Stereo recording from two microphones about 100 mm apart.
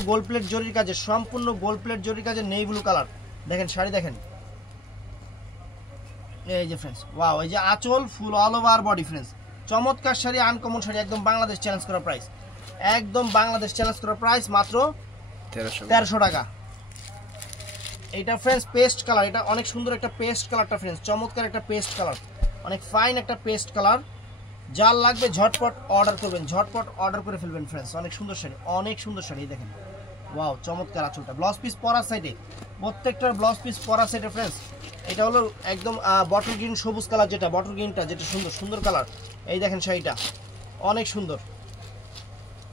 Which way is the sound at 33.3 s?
80° left.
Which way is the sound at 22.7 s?
40° left (ahead or behind).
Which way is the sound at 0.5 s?
45° left (ahead or behind).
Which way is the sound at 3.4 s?
60° left (ahead or behind).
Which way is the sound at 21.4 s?
70° left (ahead or behind).